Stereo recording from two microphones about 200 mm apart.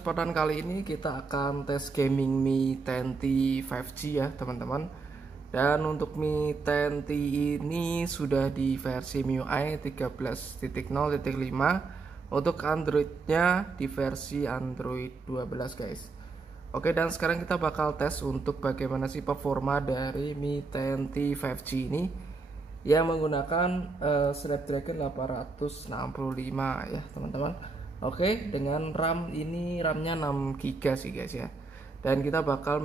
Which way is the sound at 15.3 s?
20° left (ahead or behind).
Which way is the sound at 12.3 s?
5° left (ahead or behind).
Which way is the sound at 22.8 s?
20° left (ahead or behind).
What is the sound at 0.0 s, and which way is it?
Speech, 5° left (ahead or behind).